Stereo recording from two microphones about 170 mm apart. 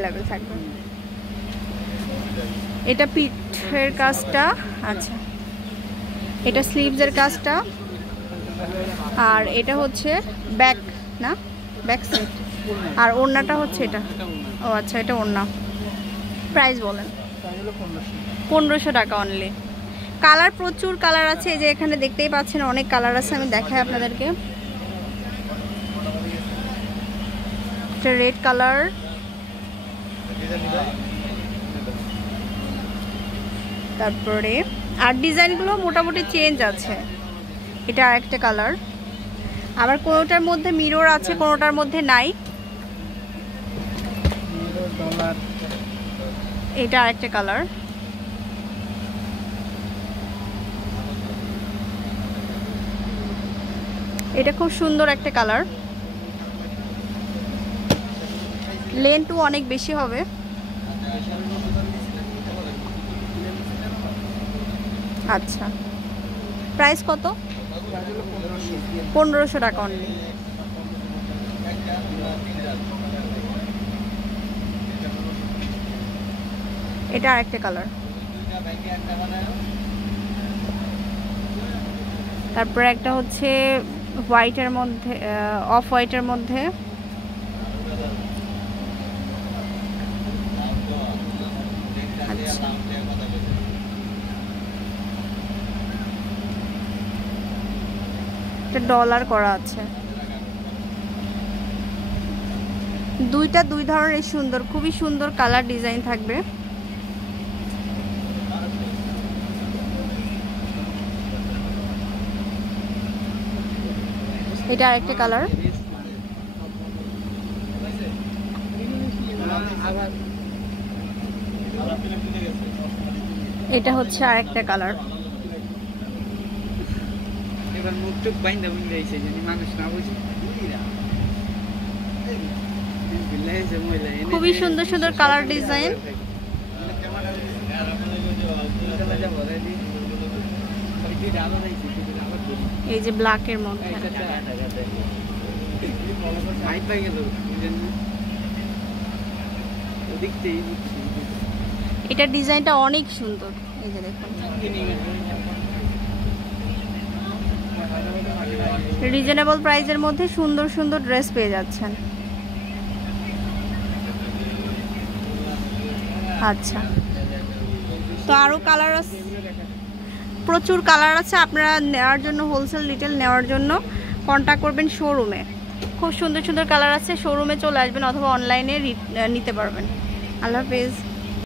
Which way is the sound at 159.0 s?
10° right (ahead or behind).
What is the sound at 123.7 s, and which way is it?
Speech, 20° right (ahead or behind).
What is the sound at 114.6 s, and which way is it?
A woman's voice, 20° right (ahead or behind).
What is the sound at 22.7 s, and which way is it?
A woman's voice, 5° right (ahead or behind).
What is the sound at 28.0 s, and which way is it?
A woman's voice, 15° right (ahead or behind).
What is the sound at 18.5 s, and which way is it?
A woman's voice, 10° right (ahead or behind).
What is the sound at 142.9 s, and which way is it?
Speech, 10° right (ahead or behind).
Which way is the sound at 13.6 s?
5° right (ahead or behind).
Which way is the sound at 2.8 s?
25° right (ahead or behind).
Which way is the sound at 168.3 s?
40° right (ahead or behind).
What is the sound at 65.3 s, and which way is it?
Speech, 15° right (ahead or behind).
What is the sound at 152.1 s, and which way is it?
Speech, 10° right (ahead or behind).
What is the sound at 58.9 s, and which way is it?
Speech, 20° right (ahead or behind).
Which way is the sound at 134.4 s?
5° right (ahead or behind).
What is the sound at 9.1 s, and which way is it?
Speech, 25° right (ahead or behind).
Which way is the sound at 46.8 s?
10° right (ahead or behind).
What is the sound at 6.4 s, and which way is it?
Speech, 30° right (ahead or behind).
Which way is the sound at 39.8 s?
25° right (ahead or behind).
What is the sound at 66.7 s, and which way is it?
A woman's voice, 20° right (ahead or behind).